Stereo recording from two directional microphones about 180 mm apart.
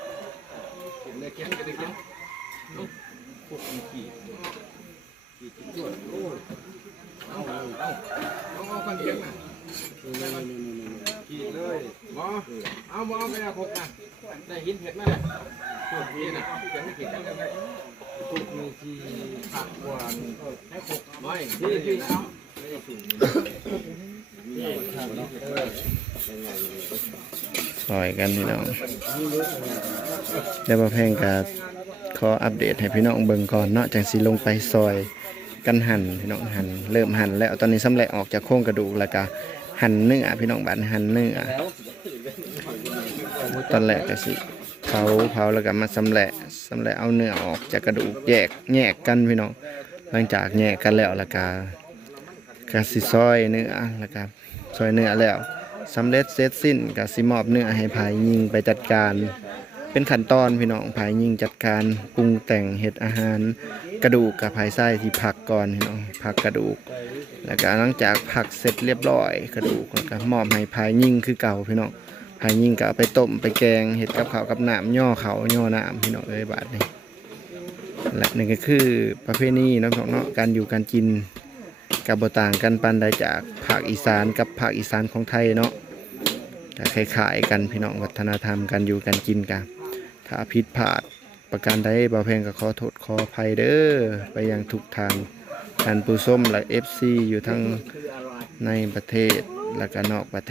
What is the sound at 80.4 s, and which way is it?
Speech, 10° left (ahead or behind).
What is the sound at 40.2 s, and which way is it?
Speech, 10° left (ahead or behind).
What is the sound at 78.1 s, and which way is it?
Speech, 10° left (ahead or behind).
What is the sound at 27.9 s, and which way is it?
A man's voice, 10° left (ahead or behind).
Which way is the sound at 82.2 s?
15° left (ahead or behind).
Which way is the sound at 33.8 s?
20° left (ahead or behind).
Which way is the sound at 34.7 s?
5° left (ahead or behind).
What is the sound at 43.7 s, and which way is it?
Speech, 15° left (ahead or behind).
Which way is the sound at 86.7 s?
15° left (ahead or behind).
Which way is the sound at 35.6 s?
15° left (ahead or behind).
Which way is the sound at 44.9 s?
5° left (ahead or behind).